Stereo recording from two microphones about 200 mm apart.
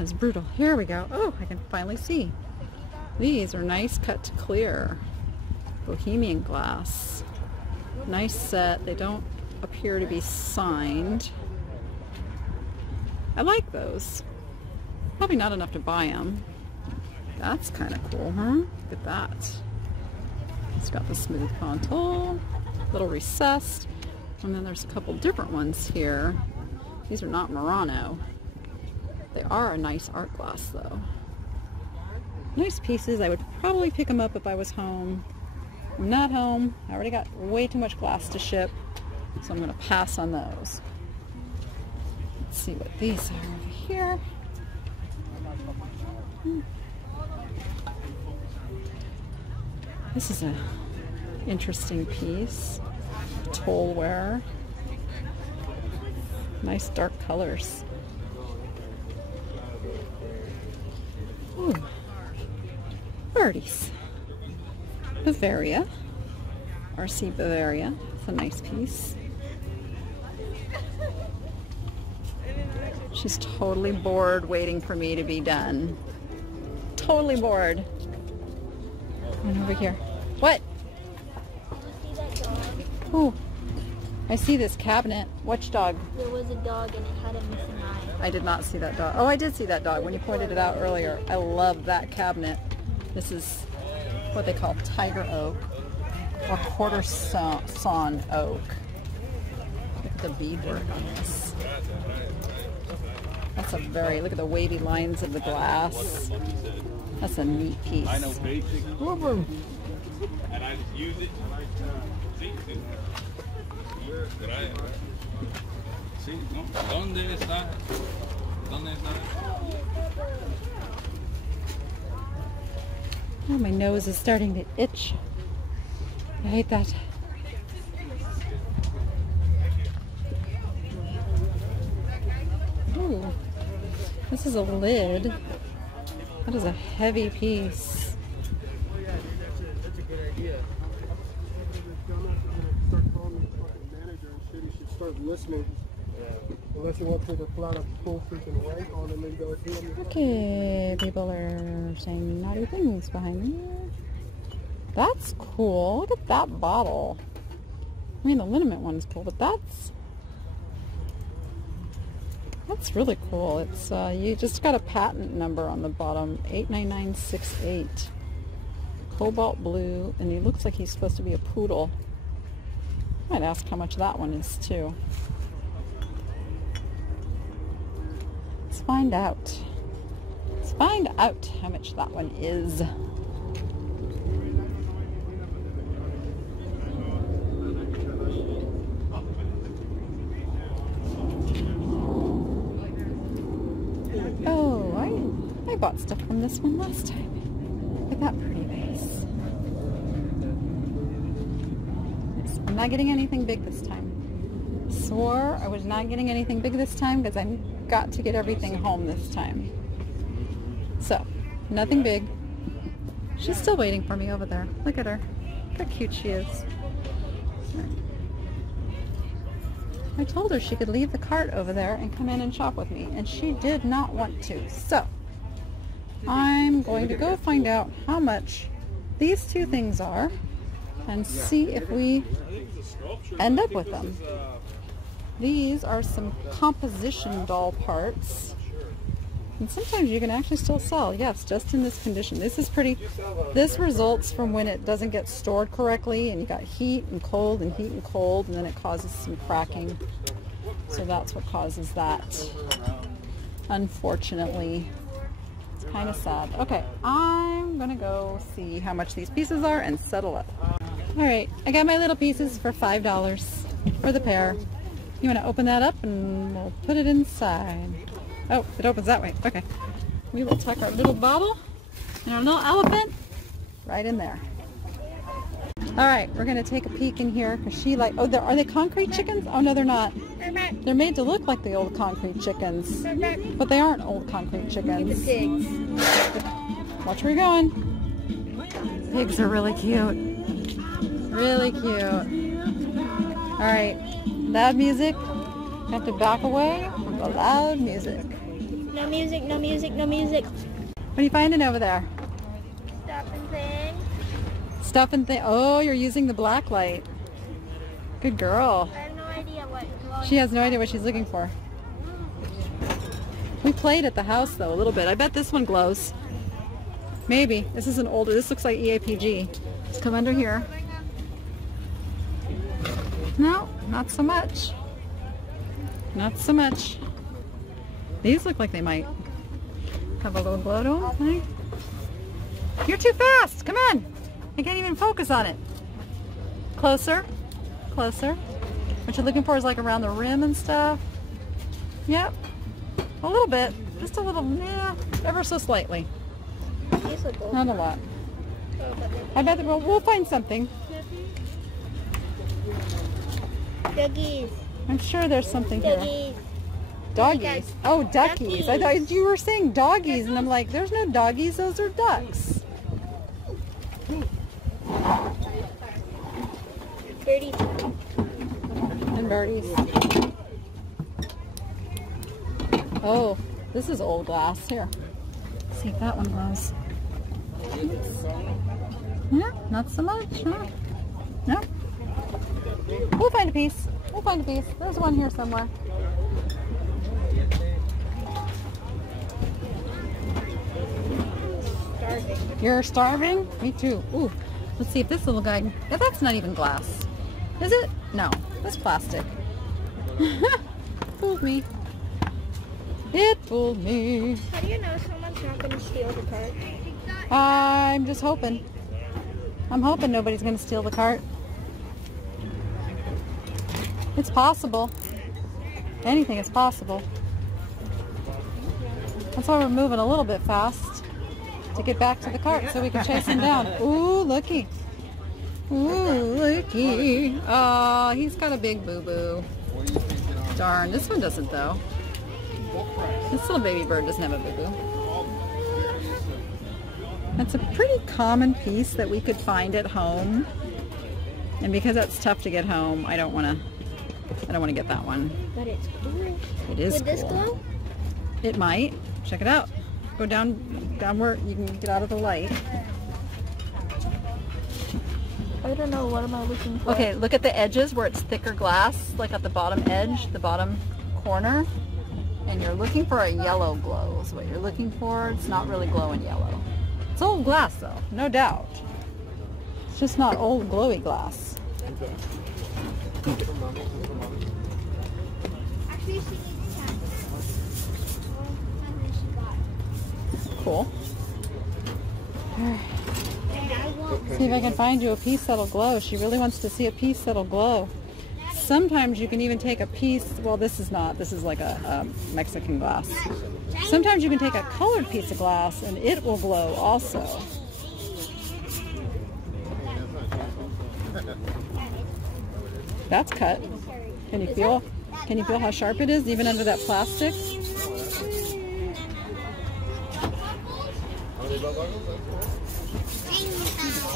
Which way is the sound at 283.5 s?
25° left (ahead or behind).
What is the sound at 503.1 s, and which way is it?
Speech, 30° left (ahead or behind).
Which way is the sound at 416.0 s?
10° left (ahead or behind).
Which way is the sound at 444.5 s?
30° left (ahead or behind).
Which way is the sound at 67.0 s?
30° left (ahead or behind).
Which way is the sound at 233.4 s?
15° left (ahead or behind).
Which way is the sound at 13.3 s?
30° left (ahead or behind).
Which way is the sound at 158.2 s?
25° left (ahead or behind).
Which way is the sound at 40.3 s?
15° left (ahead or behind).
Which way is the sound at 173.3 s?
25° left (ahead or behind).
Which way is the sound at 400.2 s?
25° left (ahead or behind).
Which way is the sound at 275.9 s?
20° left (ahead or behind).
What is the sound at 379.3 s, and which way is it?
Speech, 5° left (ahead or behind).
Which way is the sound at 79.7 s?
25° left (ahead or behind).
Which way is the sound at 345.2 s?
25° left (ahead or behind).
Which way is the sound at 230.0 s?
25° left (ahead or behind).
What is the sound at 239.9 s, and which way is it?
Speech, 20° left (ahead or behind).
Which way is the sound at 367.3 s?
30° right (ahead or behind).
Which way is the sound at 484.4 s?
20° left (ahead or behind).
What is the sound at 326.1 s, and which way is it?
Speech, 35° left (ahead or behind).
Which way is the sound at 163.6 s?
25° left (ahead or behind).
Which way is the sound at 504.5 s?
30° left (ahead or behind).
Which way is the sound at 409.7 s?
15° left (ahead or behind).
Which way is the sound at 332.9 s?
5° left (ahead or behind).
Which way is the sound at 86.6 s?
25° right (ahead or behind).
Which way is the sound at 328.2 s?
40° left (ahead or behind).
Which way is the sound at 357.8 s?
20° left (ahead or behind).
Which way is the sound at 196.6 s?
30° left (ahead or behind).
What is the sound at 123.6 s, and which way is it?
A woman's voice, 30° left (ahead or behind).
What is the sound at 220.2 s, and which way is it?
Speech, 20° left (ahead or behind).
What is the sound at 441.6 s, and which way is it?
Speech, 35° left (ahead or behind).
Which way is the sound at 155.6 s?
25° left (ahead or behind).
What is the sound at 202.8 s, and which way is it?
A woman's voice, 15° left (ahead or behind).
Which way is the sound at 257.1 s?
25° left (ahead or behind).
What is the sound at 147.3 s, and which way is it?
Speech, 25° right (ahead or behind).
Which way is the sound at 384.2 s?
20° left (ahead or behind).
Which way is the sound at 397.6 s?
20° left (ahead or behind).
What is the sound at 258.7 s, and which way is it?
Speech, 15° left (ahead or behind).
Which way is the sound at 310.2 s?
25° left (ahead or behind).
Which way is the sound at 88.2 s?
20° left (ahead or behind).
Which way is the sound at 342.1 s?
15° left (ahead or behind).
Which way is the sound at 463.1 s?
20° right (ahead or behind).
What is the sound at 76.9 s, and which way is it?
Music, 35° left (ahead or behind).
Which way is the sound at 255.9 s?
25° left (ahead or behind).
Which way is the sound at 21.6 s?
25° left (ahead or behind).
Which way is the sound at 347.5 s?
25° left (ahead or behind).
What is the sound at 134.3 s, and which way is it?
A woman's voice, 20° left (ahead or behind).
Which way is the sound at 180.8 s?
30° left (ahead or behind).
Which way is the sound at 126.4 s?
25° left (ahead or behind).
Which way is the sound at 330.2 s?
25° left (ahead or behind).